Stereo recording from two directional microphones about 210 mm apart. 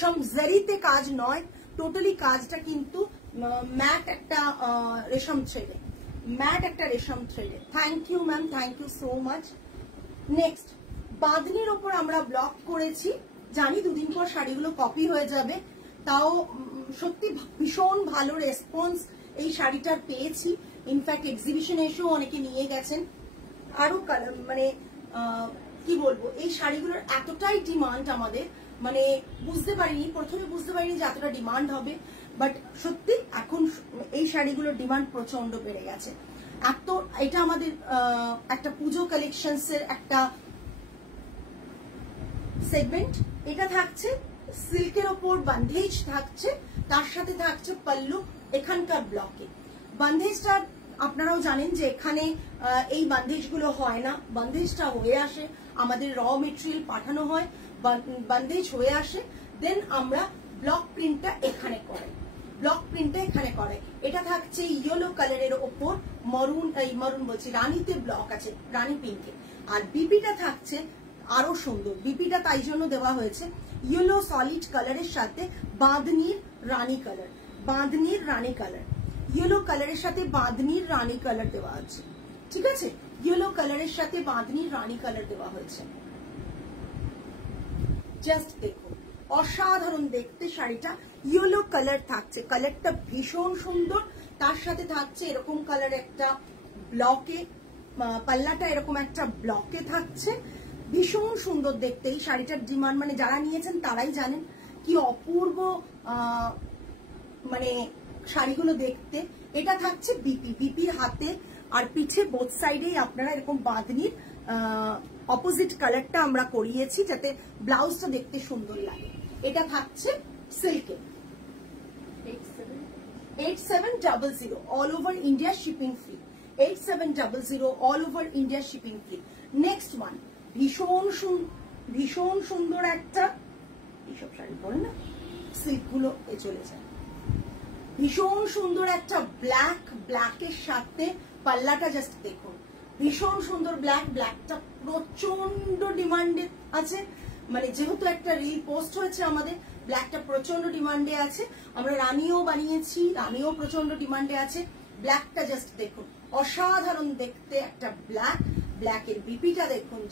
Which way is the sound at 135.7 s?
15° left (ahead or behind).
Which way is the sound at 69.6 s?
15° left (ahead or behind).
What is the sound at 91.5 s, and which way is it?
A woman's voice, 15° left (ahead or behind).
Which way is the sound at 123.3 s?
15° left (ahead or behind).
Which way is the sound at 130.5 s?
15° left (ahead or behind).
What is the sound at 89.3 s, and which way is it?
A woman's voice, 15° left (ahead or behind).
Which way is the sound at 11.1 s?
15° left (ahead or behind).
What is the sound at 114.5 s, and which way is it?
A woman's voice, 15° left (ahead or behind).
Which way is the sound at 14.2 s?
15° left (ahead or behind).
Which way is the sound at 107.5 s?
15° left (ahead or behind).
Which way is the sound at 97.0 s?
15° left (ahead or behind).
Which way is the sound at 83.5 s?
15° left (ahead or behind).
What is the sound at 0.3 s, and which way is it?
A woman's voice, 15° left (ahead or behind).